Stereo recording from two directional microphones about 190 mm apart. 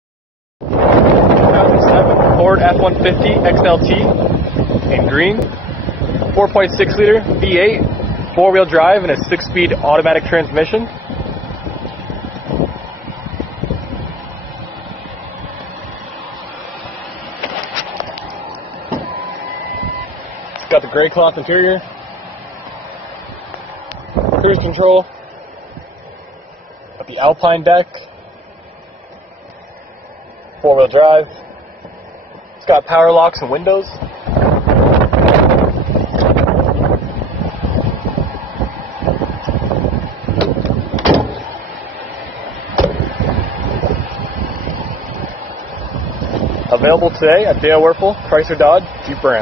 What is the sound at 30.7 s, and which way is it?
Speech, 30° right (ahead or behind).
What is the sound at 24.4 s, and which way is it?
Speech, 35° right (ahead or behind).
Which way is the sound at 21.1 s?
35° left (ahead or behind).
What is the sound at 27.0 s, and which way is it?
Speech, 30° right (ahead or behind).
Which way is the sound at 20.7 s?
15° left (ahead or behind).